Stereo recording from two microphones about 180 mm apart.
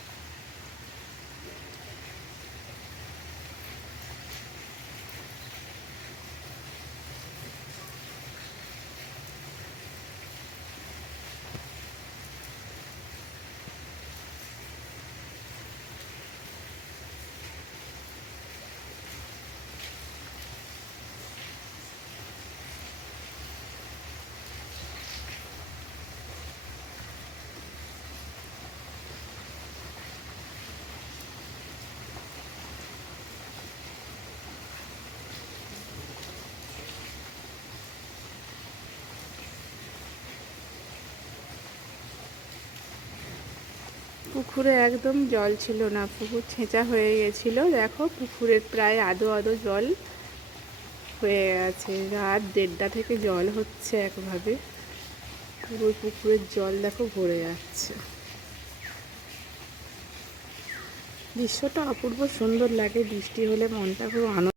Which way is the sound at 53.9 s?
20° right (ahead or behind).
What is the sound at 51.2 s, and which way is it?
Speech, 15° right (ahead or behind).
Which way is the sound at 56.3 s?
20° right (ahead or behind).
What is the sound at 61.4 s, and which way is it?
Speech, 15° right (ahead or behind).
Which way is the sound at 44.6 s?
20° right (ahead or behind).